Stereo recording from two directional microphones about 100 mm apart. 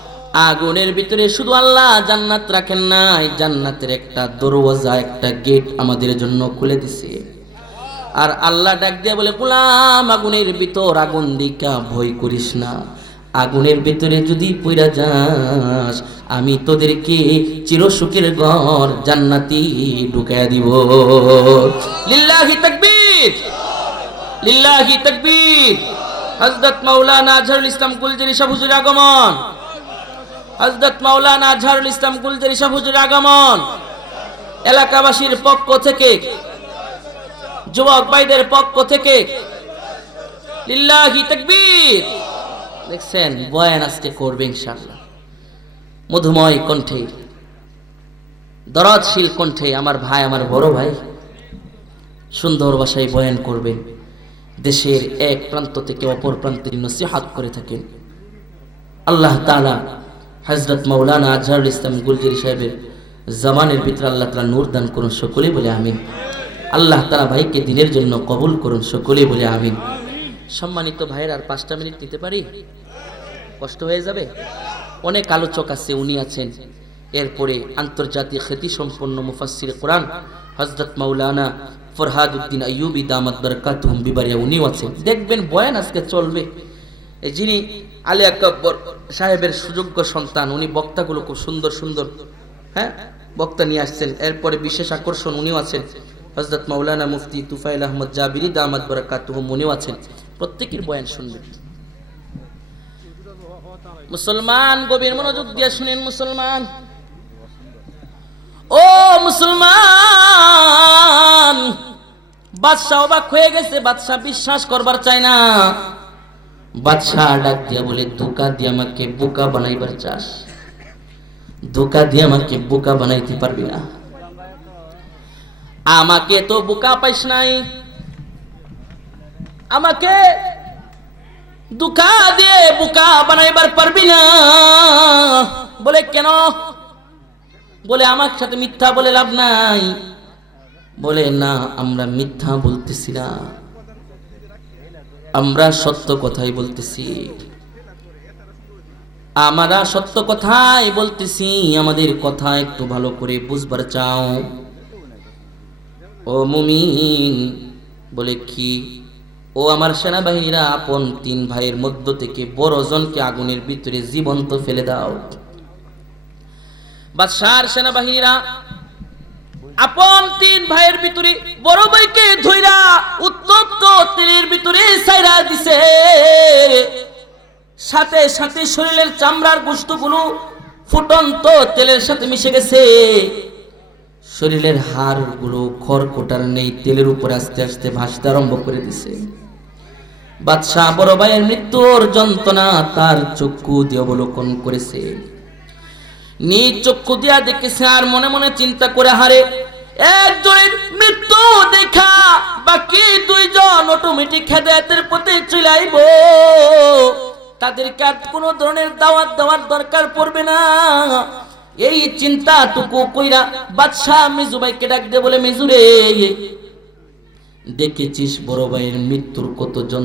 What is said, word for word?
আগুনের ভিতরে শুধু আল্লাহ জান্নাত রাখেন নাই, জান্নাতের একটা দরওয়াজা, একটা গেট আমাদের জন্য খুলে দিছে। আর আল্লাহ ডাক দিয়ে বলে, গোলাম আগুনের ভিতর আগুন দিকা ভয় করিস না, আগুনের ভিতরে যদি পইরা যাস আমি তোদেরকে চিরসুখের ঘর জান্নাতি ঢুকাইয়া দিব। লিল্লাহি তাকবীর, লিল্লাহি তাকবীর। হযরত মাওলানা আজহারুল ইসলাম গুলজারি সাহেব হুজুরের আগমন, হযরত মাওলানা আজহারুল ইসলাম গুলজারি সাহেব হুজুরের আগমন। এলাকাবাসীর পক্ষ থেকে, যুবক ভাইদের পক্ষ থেকে লিল্লাহি তাকবীর। দেখছেন বয়ান আজকে করবে ইনশাআল্লাহ মধুময় কণ্ঠে, দরদশীল কণ্ঠে আমার ভাই, আমার বড় ভাই সুন্দর ভাষায় বয়ান করবেন। দেশের এক প্রান্ত থেকে অপর প্রান্তে নসিহত করে থাকেন। আল্লাহ তাআলা হযরত মাওলানা আজহারুল ইসলাম গুলজারি সাহেবের জামানের ভিতরে আল্লাহ তাআলা নূর দান করুন, সকলে বলে আমিন। আল্লাহ তাআলা ভাইকে দিনের জন্য কবুল করুন, সকলে বলে আমিন। সম্মানিত ভাইয়ের আর পাঁচটা মিনিট নিতে পারি? কষ্ট হয়ে যাবে? অনেক আলোচক আছে, উনি আছেন। এরপরে আন্তর্জাতিক খ্যাতি সম্পন্ন মুফাসসির কোরআন হযরত মাওলানা ফরহাদউদ্দিন আইয়ুবী দামাত বারাকাতুহুম বিবারিয়া, উনিও আছেন। দেখবেন বয়ান আজকে চলবে। যিনি আলী আকবর সাহেবের সুযোগ্য সন্তান, উনি বক্তাগুলো খুব সুন্দর সুন্দর হ্যাঁ বক্তা নিয়ে আসছেন। এরপরে বিশেষ আকর্ষণ উনিও আছেন, হযরত মাওলানা মুফতি তুফাইল আহমদ জাবিরি দামাত বারাকাতুহুম, উনিও আছেন। প্রত্যেকের বয়ান শুনবেন। মুসলমান গভীর মনোযোগ দিয়ে শুনেন। মুসলমান, ও মুসলমান, বাদশা অবাক হয়ে গেছে, বাদশা বিশ্বাস করবার চায় না। বাদশা ডাক দিয়া বলে, ধোঁকা দিয়ে আমাকে বোকা বানাইবার চাস? ধোঁকা দিয়ে আমাকে বোকা বানাইতে পারবি না। আমাকে তো বোকা পাইস নাই, আমাকে ধোঁকা দিয়ে বোকা বানাইবার পারবি না। বলে কেন? বলে আমার সাথে মিথ্যা বলে লাভ নাই। বলে না, আমরা মিথ্যা বলতেছি না, আমরা সত্য কথাই বলতেছি। আমরা সত্য কথাই বলতেছি, আমাদের কথা একটু ভালো করে বুঝবার চাও ও মুমিন। বলে কি? ও আমার সেনাবাহিনীরা, আপন তিন ভাইয়ের মধ্য থেকে বড় জনকে আগুনের ভিতরে জীবন্ত ফেলে দাও। বাদশার সেনাবাহিনীরা আপন তিন ভাইয়ের ভিতরে বড় ভাইকে ধইরা উত্তপ্ত তেলের ভিতরে ছাইরা দিছে। সাথে সাথে শরীরের চামড়ার গোশতগুলো ফুটন্ত তেলের সাথে মিশে গেছে। শরীরের হাড়গুলো খড়কোটার নেই, তেলের উপরে আস্তে আস্তে ভাসতে আরম্ভ করে দিছে। বাদশা বড় ভাইয়ের মৃত্যুর যন্ত্রণা তার চক্ষু দিয়ে অবলোকন করেছে। নিজ চক্ষু দিয়া দেখেছে, আর মনে মনে চিন্তা করে, হারে একজনের মৃত্যু দেখা বাকি দুইজন অটোমেটিক হেদায়েতের পথে চলে আইব, তাদেরকে আর কোনো ধরনের দাওয়াত দেওয়ার দরকার পড়বে না। এই চিন্তা টুকু কইরা বাদশাহ মেজু ভাইকে ডাক দিয়ে বলে, মেজুরে দেখেছিস বড় ভাইয়ের মৃত্যুর কত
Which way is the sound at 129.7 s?
45° right (ahead or behind).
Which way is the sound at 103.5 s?
35° right (ahead or behind).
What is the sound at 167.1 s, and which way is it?
A man's voice, 45° right (ahead or behind).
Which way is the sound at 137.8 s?
45° right (ahead or behind).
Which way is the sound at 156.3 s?
40° right (ahead or behind).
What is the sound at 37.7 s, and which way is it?
A man's voice, 50° right (ahead or behind).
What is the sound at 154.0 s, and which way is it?
A man's voice, 40° right (ahead or behind).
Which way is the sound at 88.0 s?
40° right (ahead or behind).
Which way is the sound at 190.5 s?
45° right (ahead or behind).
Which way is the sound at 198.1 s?
45° right (ahead or behind).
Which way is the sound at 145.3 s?
45° right (ahead or behind).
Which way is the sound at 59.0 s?
45° right (ahead or behind).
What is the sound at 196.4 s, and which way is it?
Speech, 45° right (ahead or behind).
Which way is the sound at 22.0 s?
45° right (ahead or behind).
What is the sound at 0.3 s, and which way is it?
Mantra, 45° right (ahead or behind).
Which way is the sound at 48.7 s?
40° right (ahead or behind).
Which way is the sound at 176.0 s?
40° right (ahead or behind).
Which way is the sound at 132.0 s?
45° right (ahead or behind).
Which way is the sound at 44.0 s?
50° right (ahead or behind).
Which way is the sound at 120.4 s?
25° right (ahead or behind).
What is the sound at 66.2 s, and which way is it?
A man's voice, 45° right (ahead or behind).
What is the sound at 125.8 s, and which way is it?
A man's voice, 45° right (ahead or behind).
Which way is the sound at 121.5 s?
45° right (ahead or behind).